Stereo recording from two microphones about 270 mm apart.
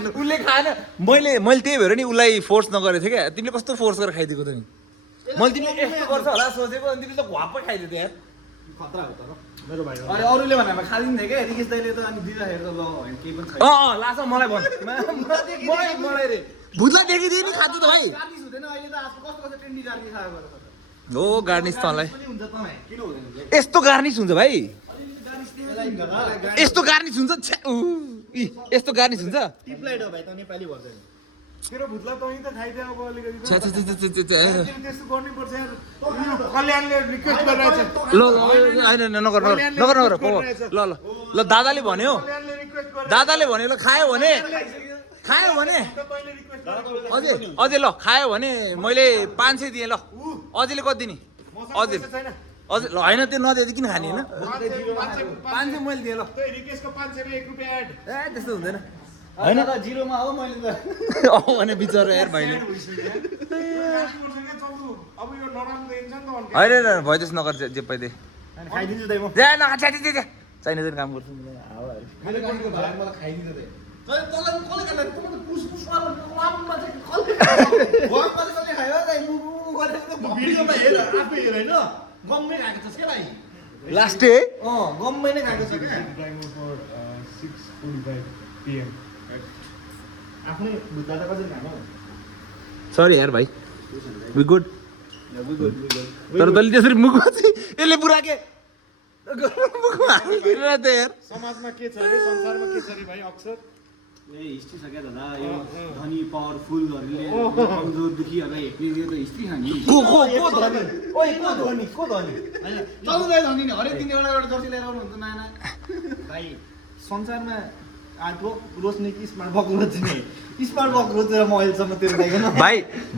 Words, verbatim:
उसले खाएन मैले मैले त्यही भएर नि उसलाई फोर्स नगरेको थिएँ क्या तिमीले कस्तो फोर्स गरेर खाइदिएको त नि मैले तिमीले यस्तो गर्छ होला सोचेको अनि तिमीले त घुवाप्पै खाइदियो यार खतरा हो तर मेरो भाइ अरे अरूले भनेमा खादिन्थे के रिकेश दाइले त अनि दिँदाखेरि त ल हैन केही पनि छैन अँ लास्ट मलाई भन् मलाई मलाई रे भुतलाई देखिदिए नि खान्छ त भाइ गार्निस हुँदैन अहिले त आजको कस्तो कस्तो ट्रेन्डी गार्निस आयो गर्छ हो गार्निस तँलाई हुन्छ तपाईँ किन हुँदैन यस्तो गार्निस हुन्छ भाइ यस्तो गार्निस हुन्छ यस्तो गार्निस हुन्छ टिपलाइट हो भाइ त नेपाली भर्दैन तेरो भुतला तँ त खाइदे अब अलिकति छ छ छ छ त्यस्तो गर्नै पर्छ यार कल्याणले रिक्वेस्ट गरिरहेछ ल ल हैन नगर नगर नगर ल ल ल दादाले भन्यो दादाले भन्यो ल खायो भने खायो भने अझै अझै ल खायो भने मैले पाँच सय दिएँ ल अझैले कति दिने अझै अझै ल होइन त्यो नदिए किन खाने होइन पाँच सय मैले दिएँ ल रिक्वेस्टको पाँच सय एक रुपियाँ एड ए त्यस्तो हुँदैन हैन त जिरोमा हो मैले त अ भने बिचारा यार भाइले अब यो नराम्रो इन्जन त हैन हैन भइ त्यस नगर जे पाइदे खाइदिन्छु दाइ म जा न खा छाती दे चाहिने दिन काम गर्छु हावा खाने गर्नुको भाग मलाई खाइदिन्छ दे तँलाई कसले खाने त म त पुस पुस मार्नु वाममा चाहिँ कसले वाममा चाहिँ कसले खायो दाइ मु मु गरेर त भिडियोमा हेर आफै हेर हैन गम्मै खाएको छस् के भाइ लास्ट डे अ गम्मै नै खाएको छ के time for six forty-five p m आफ्नै बुद्धादा कसरी खानु सरी यार भाइ we good we good we good तर तले त्यसरी मुखमा चाहिँ यसले पुरा के मुखमा हालिदिएर त यार समाजमा के छ रे संसारमा के छ रे भाइ अक्सर ए हिस्ट्री छ के दादा यो धनी पावरफुलहरुले कमजोर दुखीहरुलाई हेप्ने त हिस्ट्री छ नि को को को धनी ओइ को धनी को धनी हैन चौधलाई धनी नि हरेक दिन एउटा एउटा जर्सी लिएर आउनु हुन्छ नाना भाइ संसारमा आको रोशनी की स्मार्ट बॉक्स रोज्ने स्मार्ट बॉक्स रोजेर म अहिलेसम्म त्यो देखेन भाइ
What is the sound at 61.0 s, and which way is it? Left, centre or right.
Speech, centre.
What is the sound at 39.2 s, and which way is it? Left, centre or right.
A man's voice, centre.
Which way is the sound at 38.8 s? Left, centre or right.
Centre.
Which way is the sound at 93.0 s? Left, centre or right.
Centre.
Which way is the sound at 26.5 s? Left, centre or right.
Centre.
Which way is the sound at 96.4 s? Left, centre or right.
Centre.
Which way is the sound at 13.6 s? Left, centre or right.
Centre.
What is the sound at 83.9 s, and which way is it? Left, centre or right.
Speech, left.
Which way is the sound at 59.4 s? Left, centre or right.
Left.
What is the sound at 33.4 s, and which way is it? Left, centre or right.
A man's voice, right.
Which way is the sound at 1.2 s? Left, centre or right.
Centre.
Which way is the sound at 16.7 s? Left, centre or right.
Centre.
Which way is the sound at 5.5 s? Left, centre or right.
Left.